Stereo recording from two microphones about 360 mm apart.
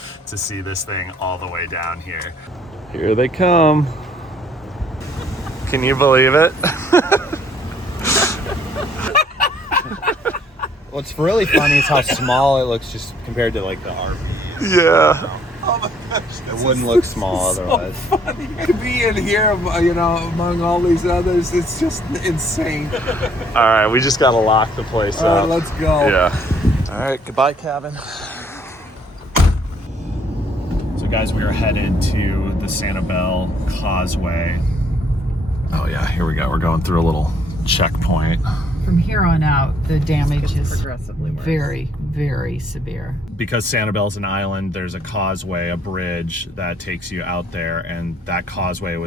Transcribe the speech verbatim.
to see this thing all the way down here. Here they come. Can you believe it? What's really funny is how small it looks just compared to like the R V. Yeah. Oh my gosh. It wouldn't look small so otherwise. Funny. To be in here, you know, among all these others, it's just insane. All right, we just got to lock the place all up. All right, let's go. Yeah. All right, goodbye, cabin. So guys, we are headed to the Sanibel Causeway. Oh yeah, here we go. We're going through a little checkpoint. From here on out, the damage is progressively worse. Very, very severe. Because Sanibel's an island, there's a causeway, a bridge that takes you out there, and that causeway was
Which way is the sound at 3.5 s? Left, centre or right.
Centre.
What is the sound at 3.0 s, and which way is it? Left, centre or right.
Speech, left.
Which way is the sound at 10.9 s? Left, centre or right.
Centre.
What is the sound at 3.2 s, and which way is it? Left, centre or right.
Speech, centre.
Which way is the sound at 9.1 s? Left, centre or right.
Left.